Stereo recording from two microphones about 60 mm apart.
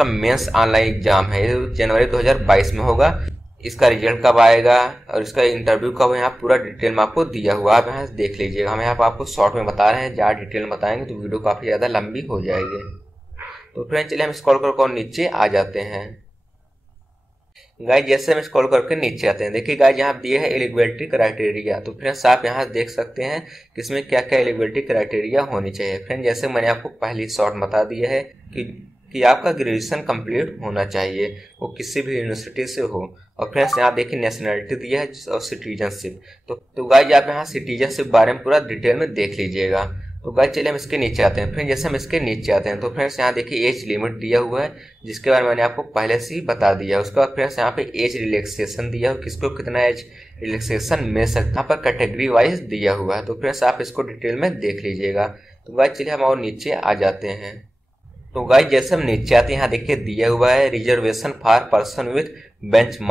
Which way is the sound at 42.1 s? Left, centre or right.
Centre.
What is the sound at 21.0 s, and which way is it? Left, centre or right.
Speech, centre.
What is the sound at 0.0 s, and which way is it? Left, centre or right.
Speech, centre.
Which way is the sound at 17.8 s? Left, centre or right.
Centre.